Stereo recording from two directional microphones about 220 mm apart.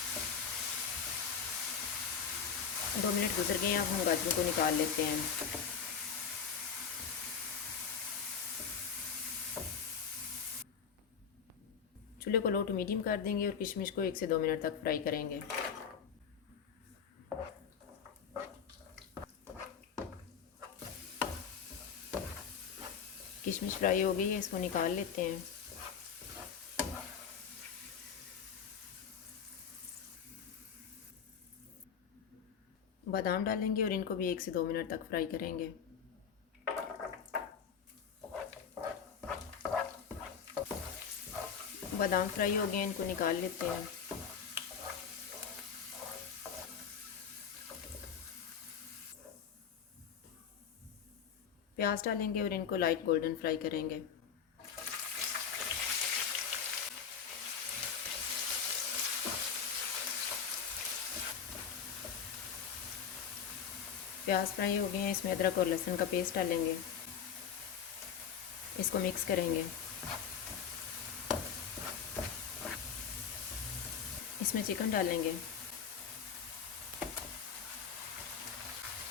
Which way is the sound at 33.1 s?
45° left (ahead or behind).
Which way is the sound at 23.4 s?
35° left (ahead or behind).